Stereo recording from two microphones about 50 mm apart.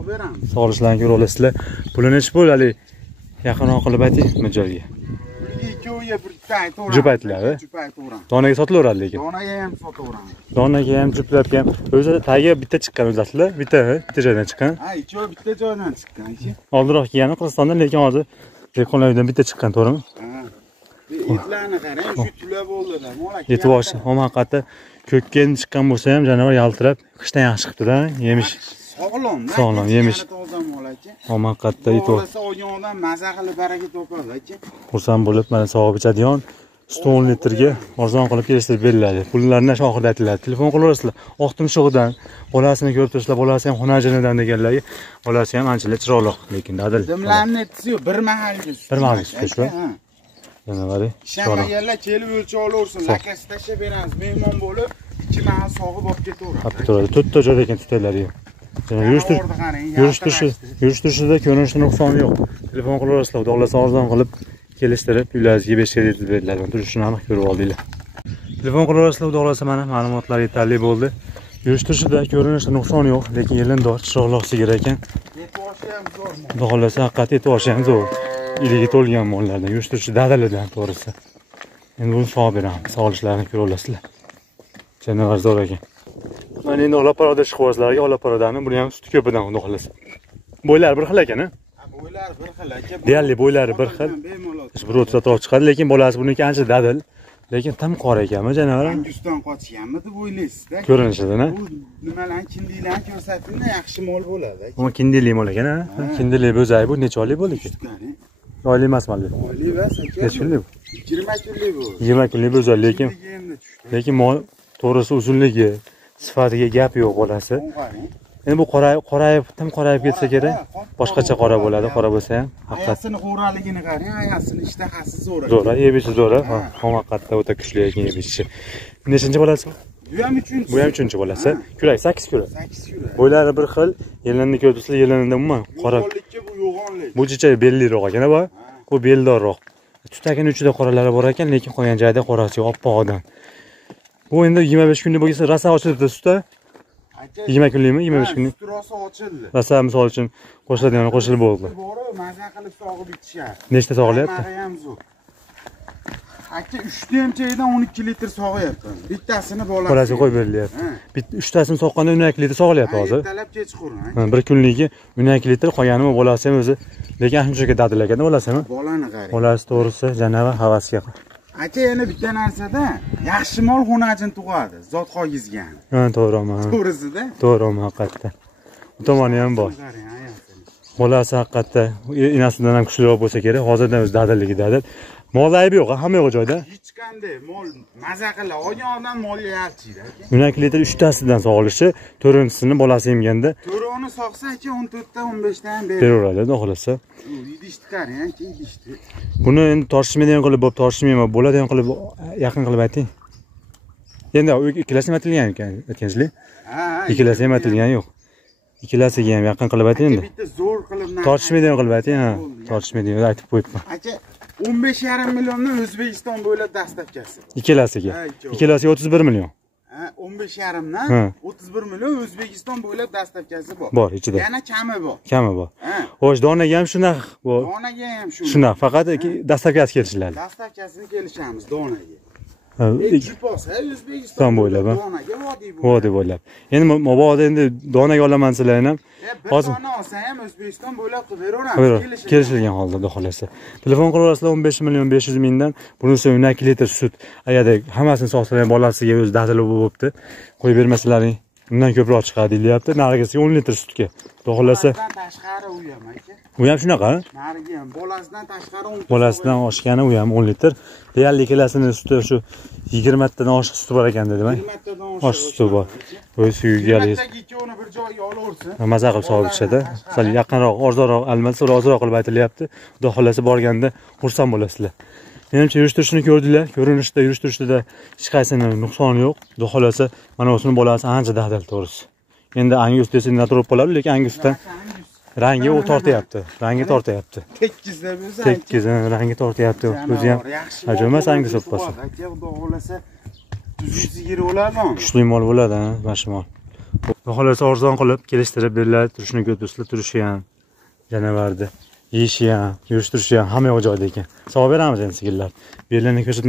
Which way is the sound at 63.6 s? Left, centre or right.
Left.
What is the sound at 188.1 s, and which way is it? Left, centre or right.
Speech, left.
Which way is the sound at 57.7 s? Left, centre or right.
Left.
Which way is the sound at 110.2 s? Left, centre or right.
Left.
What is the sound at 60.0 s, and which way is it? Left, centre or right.
Speech, left.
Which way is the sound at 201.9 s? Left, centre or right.
Left.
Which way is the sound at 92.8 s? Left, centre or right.
Left.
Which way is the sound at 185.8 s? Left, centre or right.
Left.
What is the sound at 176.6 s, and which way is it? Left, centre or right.
Speech, centre.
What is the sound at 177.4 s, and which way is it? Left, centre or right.
Speech, left.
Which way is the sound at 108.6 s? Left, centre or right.
Left.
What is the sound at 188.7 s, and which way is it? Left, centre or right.
Speech, left.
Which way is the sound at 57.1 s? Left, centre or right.
Left.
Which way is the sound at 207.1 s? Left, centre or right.
Left.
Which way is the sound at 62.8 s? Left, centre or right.
Left.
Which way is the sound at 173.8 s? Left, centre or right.
Centre.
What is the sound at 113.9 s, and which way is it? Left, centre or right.
Speech, left.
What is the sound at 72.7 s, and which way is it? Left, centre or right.
Speech, left.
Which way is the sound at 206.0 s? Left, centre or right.
Left.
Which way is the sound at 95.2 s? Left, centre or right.
Centre.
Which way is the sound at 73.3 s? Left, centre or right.
Left.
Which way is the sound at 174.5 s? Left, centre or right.
Left.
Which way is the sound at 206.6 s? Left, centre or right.
Centre.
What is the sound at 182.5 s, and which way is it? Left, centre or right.
Speech, left.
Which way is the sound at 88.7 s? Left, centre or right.
Left.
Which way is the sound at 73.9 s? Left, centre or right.
Centre.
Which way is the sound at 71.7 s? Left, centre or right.
Left.